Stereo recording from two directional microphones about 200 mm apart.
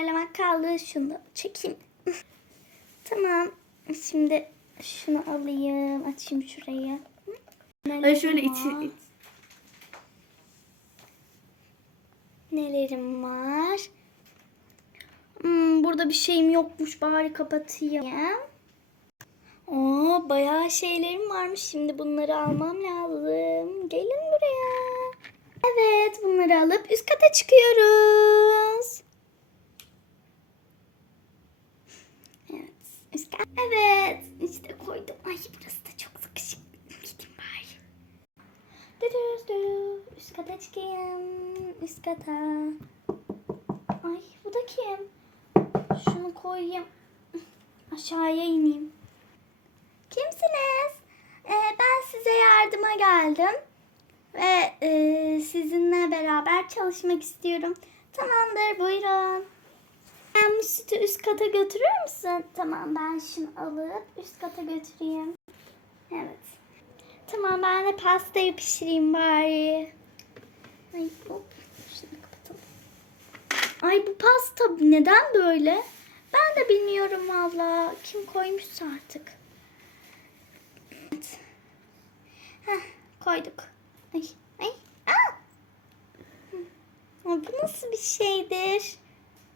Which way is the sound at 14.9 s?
50° left (ahead or behind).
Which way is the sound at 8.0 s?
60° right (ahead or behind).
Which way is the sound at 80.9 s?
40° left (ahead or behind).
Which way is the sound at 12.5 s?
35° left (ahead or behind).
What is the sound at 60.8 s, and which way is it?
A woman's voice, 35° left (ahead or behind).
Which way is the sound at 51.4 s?
40° left (ahead or behind).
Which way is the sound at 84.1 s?
40° left (ahead or behind).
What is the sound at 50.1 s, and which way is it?
Speech, 45° left (ahead or behind).